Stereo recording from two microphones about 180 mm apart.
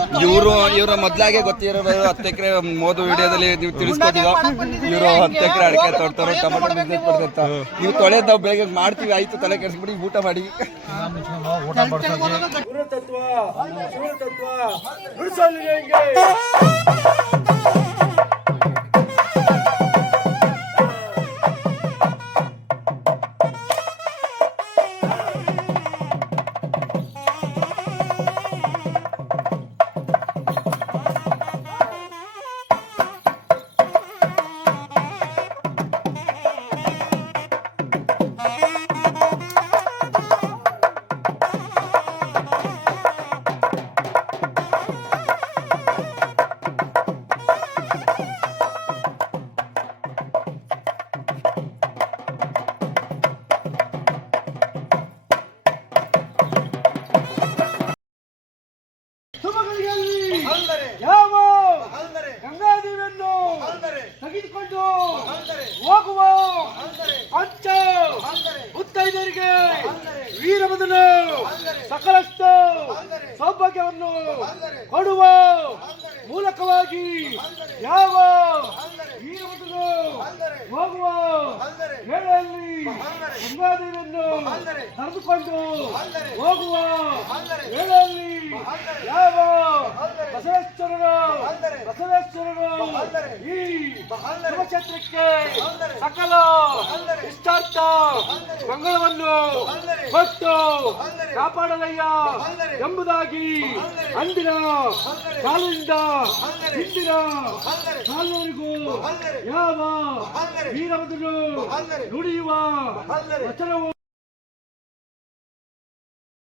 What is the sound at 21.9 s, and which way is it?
Music, 25° right (ahead or behind).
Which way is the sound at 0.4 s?
35° right (ahead or behind).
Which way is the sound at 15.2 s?
5° right (ahead or behind).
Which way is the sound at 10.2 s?
25° right (ahead or behind).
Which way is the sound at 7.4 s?
40° right (ahead or behind).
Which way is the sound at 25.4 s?
35° right (ahead or behind).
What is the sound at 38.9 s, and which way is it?
Music, 35° right (ahead or behind).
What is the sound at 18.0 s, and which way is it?
Music, 20° right (ahead or behind).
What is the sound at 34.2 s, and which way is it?
Music, 30° right (ahead or behind).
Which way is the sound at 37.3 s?
45° right (ahead or behind).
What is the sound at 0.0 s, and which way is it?
A man's voice, 25° right (ahead or behind).